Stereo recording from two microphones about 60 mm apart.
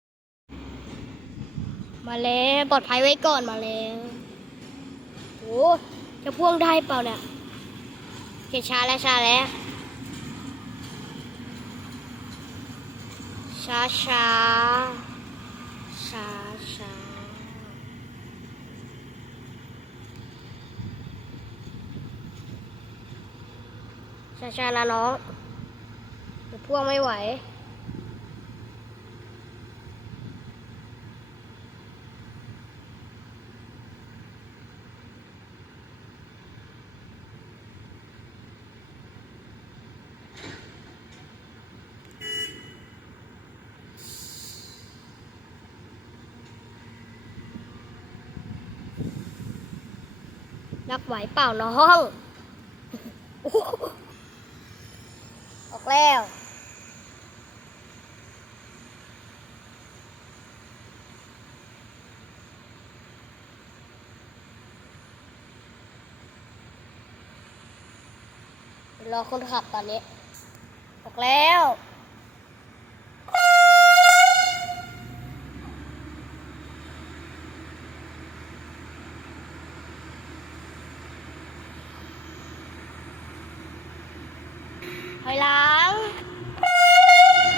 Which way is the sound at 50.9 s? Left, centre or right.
Centre.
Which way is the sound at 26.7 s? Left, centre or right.
Left.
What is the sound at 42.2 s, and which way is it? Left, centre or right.
Vehicle, right.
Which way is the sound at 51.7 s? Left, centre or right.
Left.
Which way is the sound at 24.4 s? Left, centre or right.
Left.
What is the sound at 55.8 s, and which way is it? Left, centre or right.
Speech, left.